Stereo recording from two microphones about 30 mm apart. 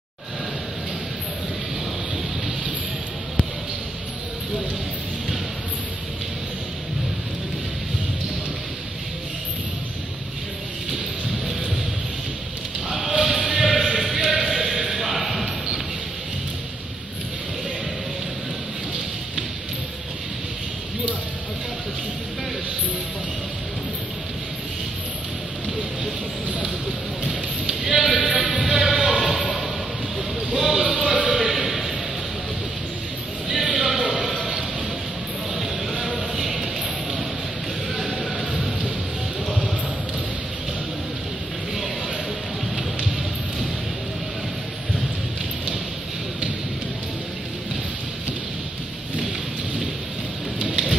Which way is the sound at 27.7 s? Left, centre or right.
Centre.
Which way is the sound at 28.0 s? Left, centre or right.
Centre.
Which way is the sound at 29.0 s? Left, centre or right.
Right.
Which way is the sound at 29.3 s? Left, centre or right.
Centre.